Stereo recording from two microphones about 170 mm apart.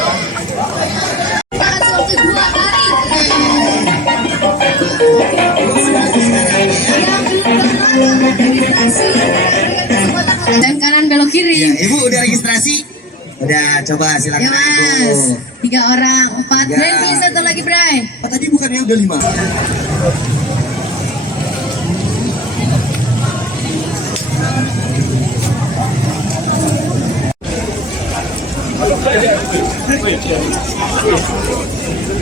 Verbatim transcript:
Dan kanan belok kiri. Ya, Ibu udah registrasi? Udah, coba silakan. Ya, Mas. Ibu. Tiga orang, empat. Bray, pilih satu lagi, Bray. Oh, tadi bukannya udah lima?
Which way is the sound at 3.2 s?
35° left (ahead or behind).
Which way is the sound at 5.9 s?
35° left (ahead or behind).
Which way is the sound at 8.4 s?
40° left (ahead or behind).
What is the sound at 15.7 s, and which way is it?
Music, 85° left.